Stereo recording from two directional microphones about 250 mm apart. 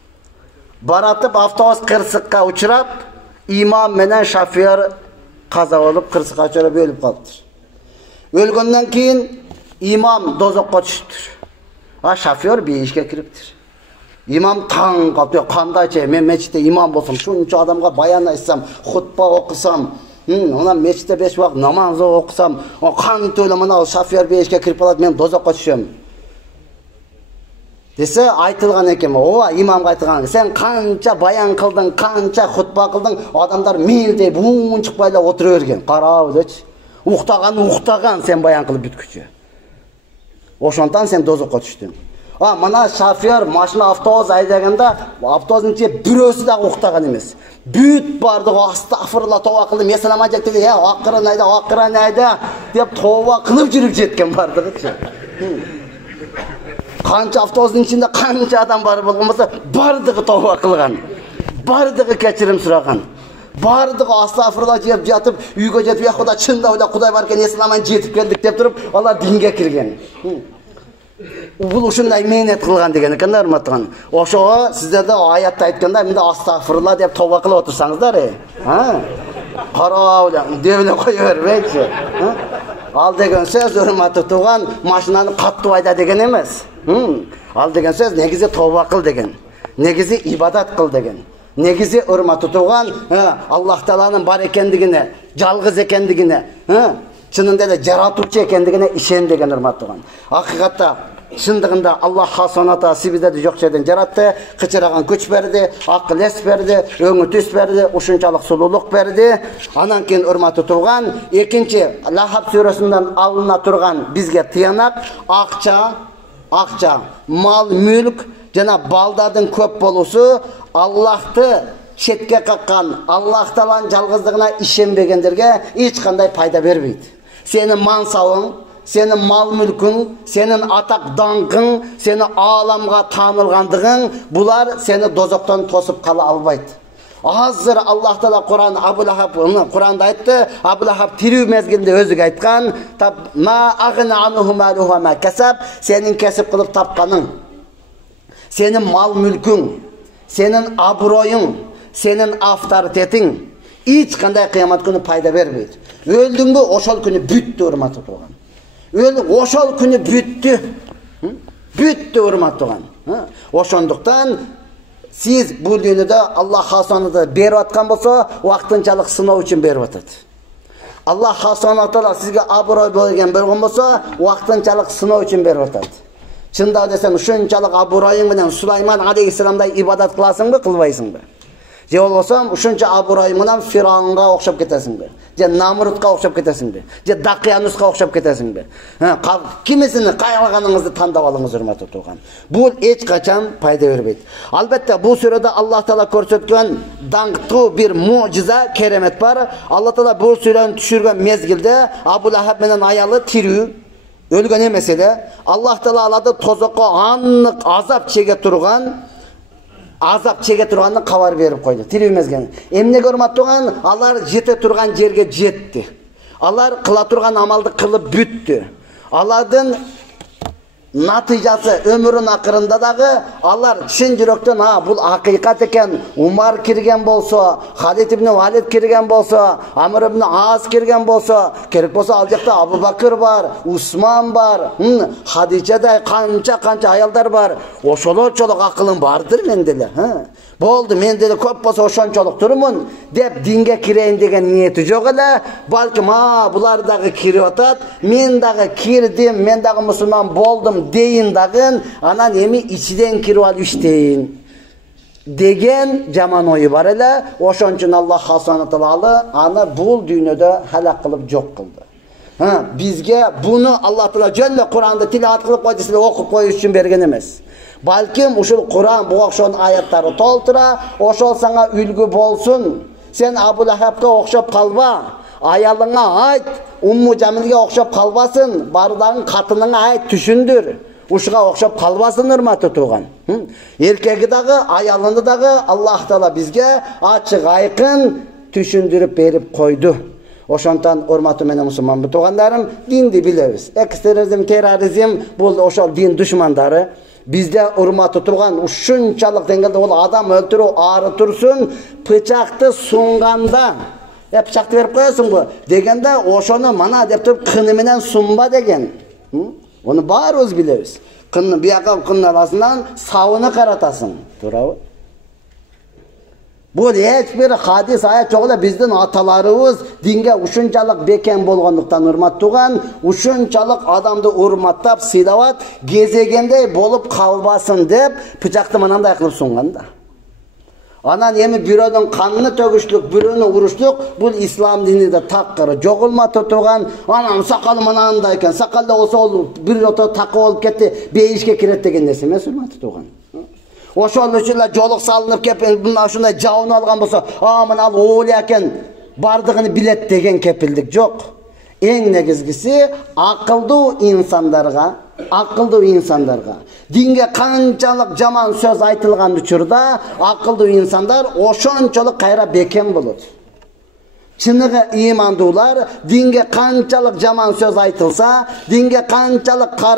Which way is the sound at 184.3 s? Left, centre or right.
Left.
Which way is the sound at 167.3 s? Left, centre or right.
Centre.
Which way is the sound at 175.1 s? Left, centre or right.
Centre.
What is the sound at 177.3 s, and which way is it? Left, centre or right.
A man's voice, centre.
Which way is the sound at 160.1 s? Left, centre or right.
Centre.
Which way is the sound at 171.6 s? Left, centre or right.
Centre.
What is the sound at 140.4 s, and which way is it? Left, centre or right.
A man's voice, left.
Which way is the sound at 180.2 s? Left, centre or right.
Centre.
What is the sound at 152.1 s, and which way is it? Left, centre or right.
A man's voice, left.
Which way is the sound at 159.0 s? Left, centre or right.
Left.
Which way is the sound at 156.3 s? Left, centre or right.
Left.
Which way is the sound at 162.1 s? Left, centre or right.
Centre.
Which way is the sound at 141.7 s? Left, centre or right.
Centre.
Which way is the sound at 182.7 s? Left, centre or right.
Centre.